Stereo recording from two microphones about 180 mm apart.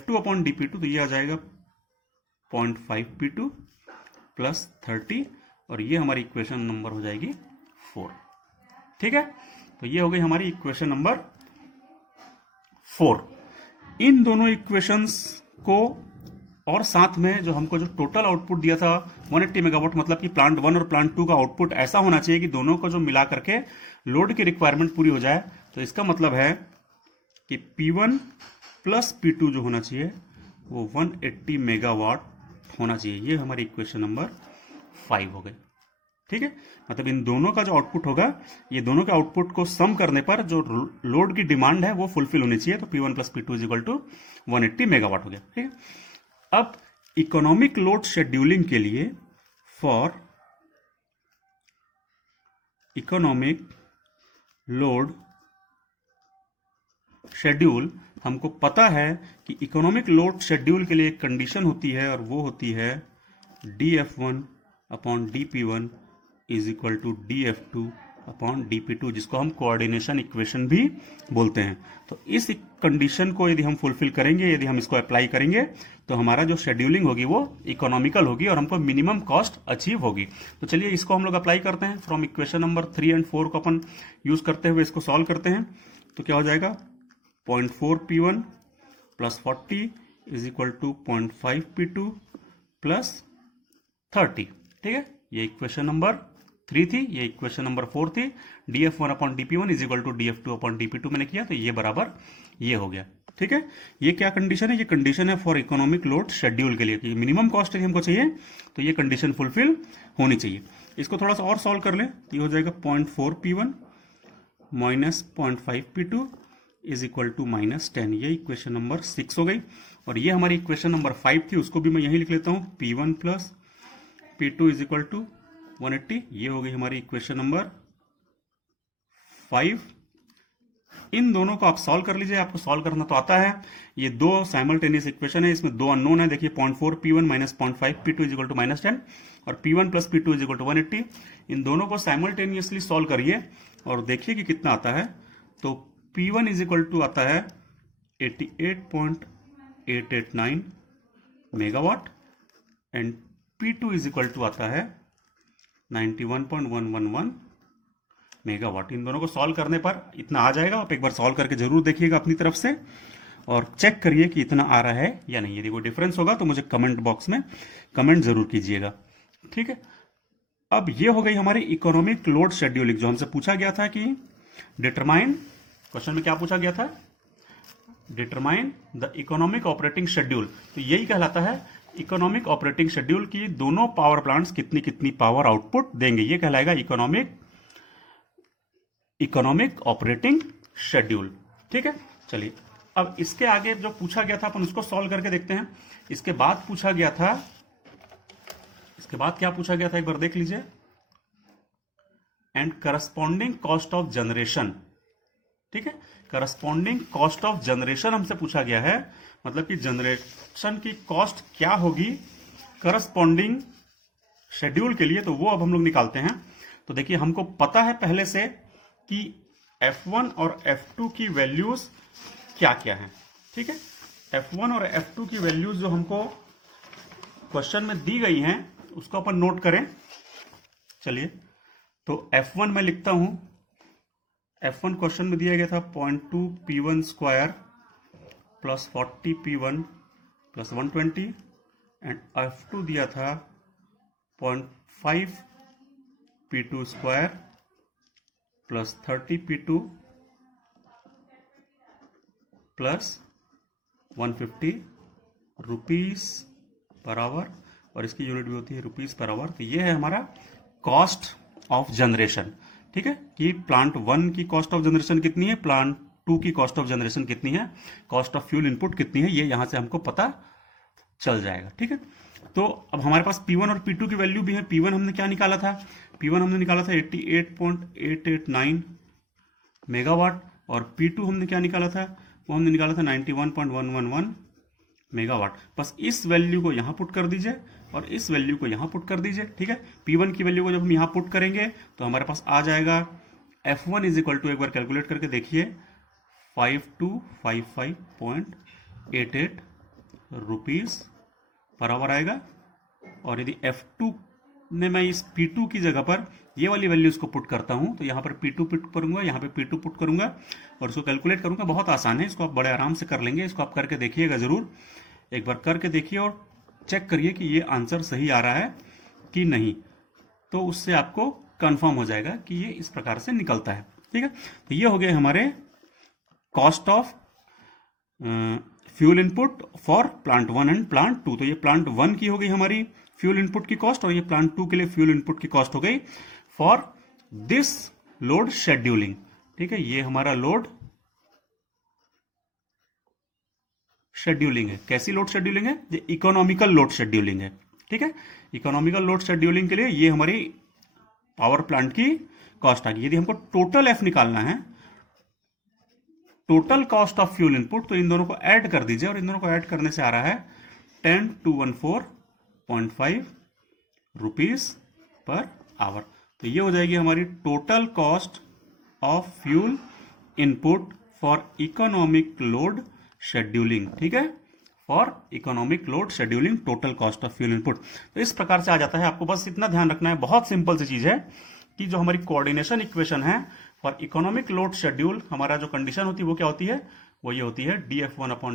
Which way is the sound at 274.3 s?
75° left (ahead or behind).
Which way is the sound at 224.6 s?
35° left (ahead or behind).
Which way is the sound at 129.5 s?
70° left (ahead or behind).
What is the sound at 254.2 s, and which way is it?
Speech, 55° left (ahead or behind).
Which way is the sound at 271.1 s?
65° left (ahead or behind).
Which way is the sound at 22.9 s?
55° left (ahead or behind).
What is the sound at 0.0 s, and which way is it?
A man's voice, 60° left (ahead or behind).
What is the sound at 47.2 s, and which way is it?
Speech, 60° left (ahead or behind).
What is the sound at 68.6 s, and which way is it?
Speech, 65° left (ahead or behind).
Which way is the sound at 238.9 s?
60° left (ahead or behind).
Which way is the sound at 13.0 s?
50° left (ahead or behind).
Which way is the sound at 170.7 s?
60° left (ahead or behind).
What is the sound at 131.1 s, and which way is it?
Speech, 70° left (ahead or behind).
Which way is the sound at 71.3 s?
65° left (ahead or behind).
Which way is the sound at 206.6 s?
40° left (ahead or behind).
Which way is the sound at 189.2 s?
55° left (ahead or behind).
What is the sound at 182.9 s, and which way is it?
Speech, 50° left (ahead or behind).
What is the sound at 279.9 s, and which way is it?
A man's voice, 65° left (ahead or behind).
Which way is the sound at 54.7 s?
70° left (ahead or behind).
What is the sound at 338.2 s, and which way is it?
Speech, 65° left (ahead or behind).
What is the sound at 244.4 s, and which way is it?
Speech, 55° left (ahead or behind).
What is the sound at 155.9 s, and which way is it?
Speech, 60° left (ahead or behind).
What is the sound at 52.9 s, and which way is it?
Speech, 70° left (ahead or behind).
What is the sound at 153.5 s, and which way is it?
Speech, 55° left (ahead or behind).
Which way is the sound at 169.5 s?
50° left (ahead or behind).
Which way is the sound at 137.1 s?
55° left (ahead or behind).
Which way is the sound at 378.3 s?
50° left (ahead or behind).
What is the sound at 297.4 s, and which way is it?
Speech, 65° left (ahead or behind).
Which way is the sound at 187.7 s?
40° left (ahead or behind).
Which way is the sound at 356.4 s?
70° left (ahead or behind).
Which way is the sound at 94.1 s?
50° left (ahead or behind).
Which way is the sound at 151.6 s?
65° left (ahead or behind).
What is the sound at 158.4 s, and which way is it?
Speech, 60° left (ahead or behind).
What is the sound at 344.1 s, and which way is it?
Speech, 60° left (ahead or behind).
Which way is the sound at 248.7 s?
60° left (ahead or behind).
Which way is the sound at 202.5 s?
45° left (ahead or behind).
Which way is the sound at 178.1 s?
40° left (ahead or behind).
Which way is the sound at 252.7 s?
60° left (ahead or behind).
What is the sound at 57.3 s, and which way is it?
Speech, 60° left (ahead or behind).